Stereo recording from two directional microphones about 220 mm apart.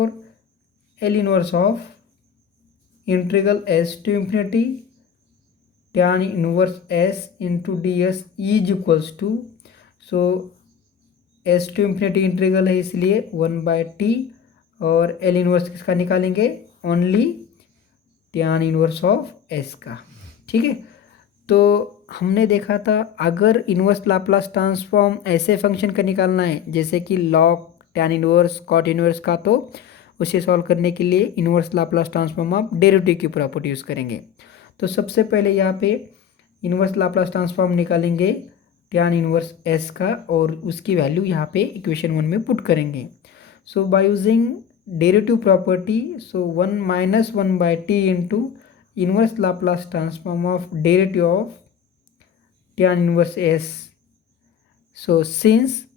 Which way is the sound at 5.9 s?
50° left (ahead or behind).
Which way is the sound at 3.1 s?
50° left (ahead or behind).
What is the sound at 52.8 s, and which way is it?
Speech, 50° left (ahead or behind).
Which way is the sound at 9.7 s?
50° left (ahead or behind).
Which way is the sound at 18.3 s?
50° left (ahead or behind).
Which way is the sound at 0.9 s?
50° left (ahead or behind).